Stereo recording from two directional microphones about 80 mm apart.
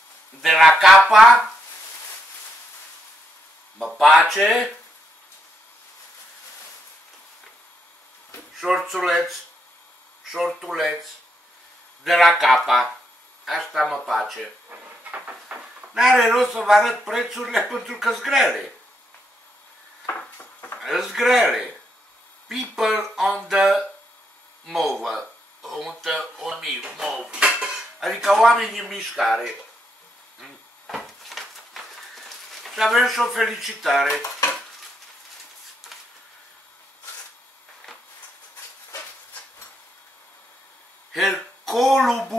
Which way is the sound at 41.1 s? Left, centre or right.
Centre.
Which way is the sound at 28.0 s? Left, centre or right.
Centre.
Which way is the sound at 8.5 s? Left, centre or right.
Centre.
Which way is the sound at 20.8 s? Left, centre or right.
Centre.